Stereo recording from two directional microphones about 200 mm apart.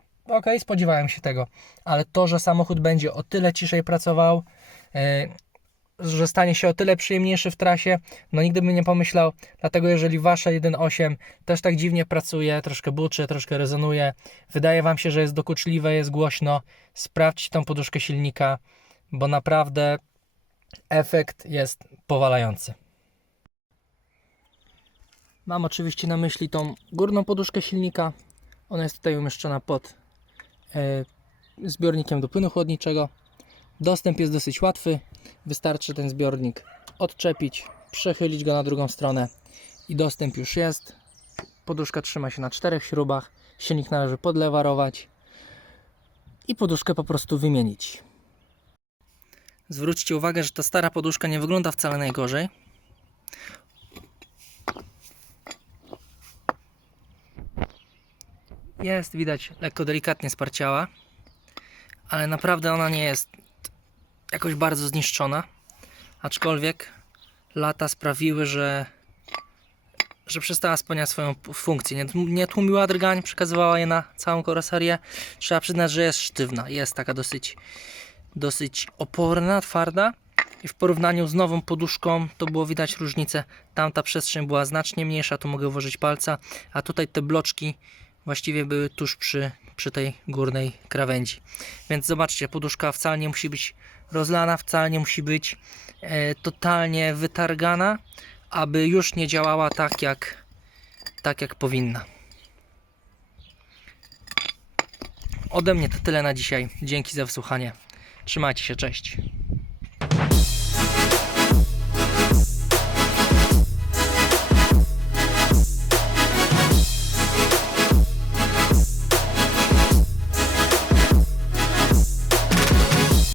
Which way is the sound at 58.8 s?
5° left (ahead or behind).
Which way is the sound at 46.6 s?
10° left (ahead or behind).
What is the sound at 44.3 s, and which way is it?
Speech, 40° left (ahead or behind).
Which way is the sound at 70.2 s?
Centre (ahead or behind).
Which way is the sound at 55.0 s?
35° left (ahead or behind).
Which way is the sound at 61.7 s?
Centre (ahead or behind).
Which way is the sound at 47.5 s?
35° left (ahead or behind).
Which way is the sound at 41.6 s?
10° left (ahead or behind).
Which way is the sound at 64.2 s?
Centre (ahead or behind).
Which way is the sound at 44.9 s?
25° left (ahead or behind).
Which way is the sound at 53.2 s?
Centre (ahead or behind).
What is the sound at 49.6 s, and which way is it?
Speech, 5° right (ahead or behind).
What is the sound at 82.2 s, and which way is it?
Speech, 5° left (ahead or behind).